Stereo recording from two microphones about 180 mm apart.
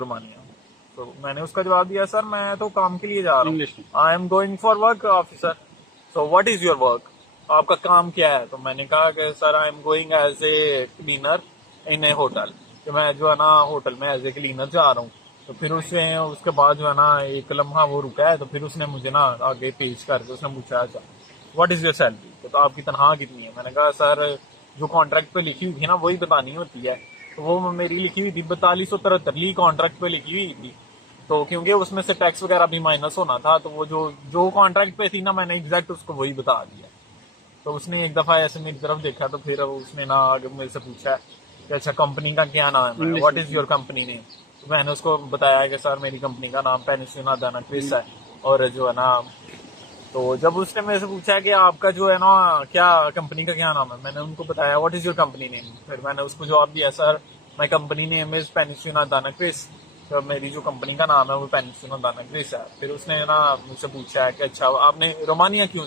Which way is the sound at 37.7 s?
20° left (ahead or behind).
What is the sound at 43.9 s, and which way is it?
A man's voice, 20° left (ahead or behind).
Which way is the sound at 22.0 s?
20° left (ahead or behind).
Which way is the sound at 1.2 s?
20° left (ahead or behind).